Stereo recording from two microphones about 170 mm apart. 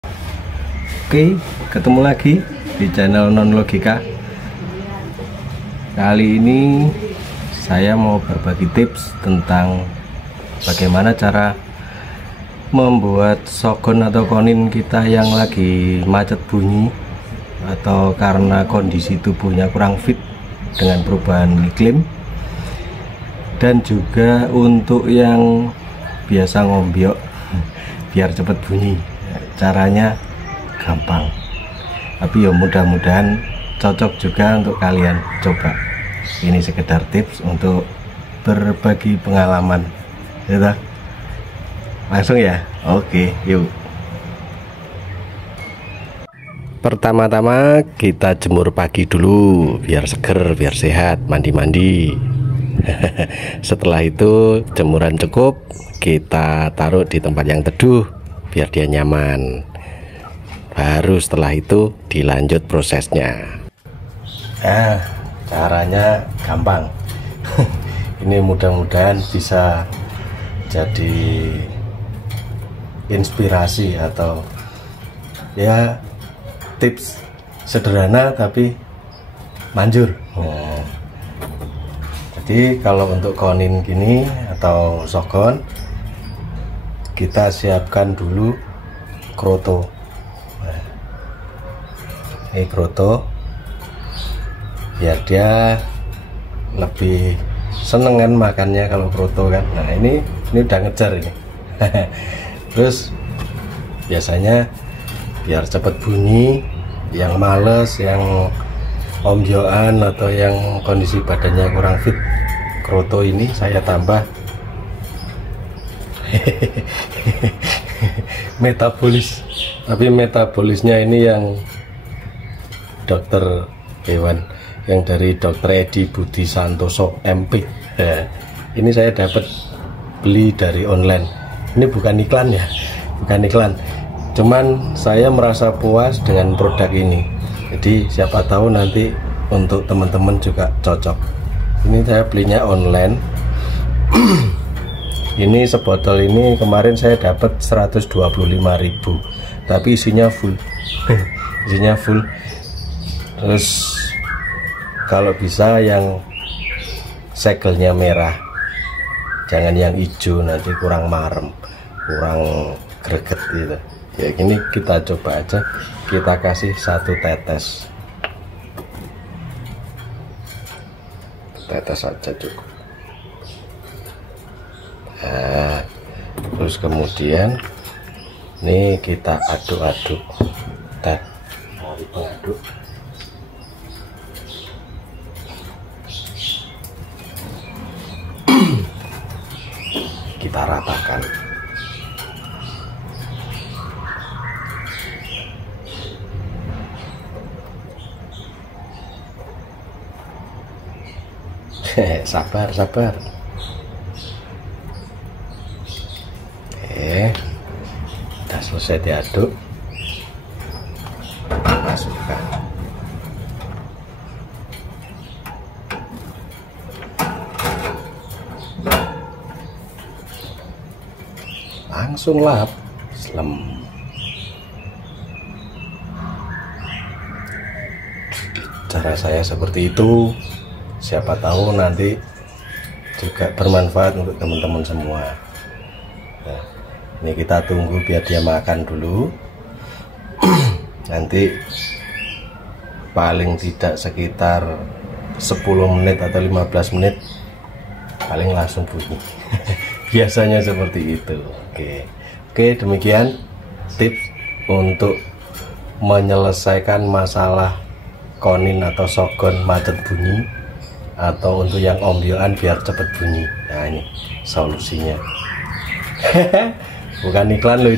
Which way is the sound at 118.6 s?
20° right (ahead or behind).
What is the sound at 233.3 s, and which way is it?
Speech, 20° right (ahead or behind).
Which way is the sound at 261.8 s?
20° right (ahead or behind).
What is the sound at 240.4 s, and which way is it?
Throat clearing, 20° right (ahead or behind).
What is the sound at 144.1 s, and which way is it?
Throat clearing, 25° right (ahead or behind).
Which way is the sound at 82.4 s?
20° right (ahead or behind).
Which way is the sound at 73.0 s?
20° right (ahead or behind).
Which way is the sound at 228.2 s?
25° right (ahead or behind).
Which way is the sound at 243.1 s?
20° right (ahead or behind).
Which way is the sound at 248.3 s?
20° right (ahead or behind).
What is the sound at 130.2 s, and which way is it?
Speech, 30° right (ahead or behind).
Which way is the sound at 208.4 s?
30° right (ahead or behind).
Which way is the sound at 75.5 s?
25° right (ahead or behind).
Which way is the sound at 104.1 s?
25° right (ahead or behind).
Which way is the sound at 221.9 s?
20° right (ahead or behind).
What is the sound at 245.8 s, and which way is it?
Speech, 20° right (ahead or behind).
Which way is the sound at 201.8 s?
25° right (ahead or behind).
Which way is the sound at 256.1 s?
20° right (ahead or behind).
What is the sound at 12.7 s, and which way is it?
Speech, 5° right (ahead or behind).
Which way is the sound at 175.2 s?
30° right (ahead or behind).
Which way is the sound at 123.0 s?
25° right (ahead or behind).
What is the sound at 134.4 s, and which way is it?
Speech, 25° right (ahead or behind).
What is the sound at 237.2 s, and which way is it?
Speech, 20° right (ahead or behind).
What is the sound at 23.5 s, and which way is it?
Speech, 5° right (ahead or behind).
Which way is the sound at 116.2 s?
30° right (ahead or behind).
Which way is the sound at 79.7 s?
20° right (ahead or behind).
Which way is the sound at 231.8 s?
25° right (ahead or behind).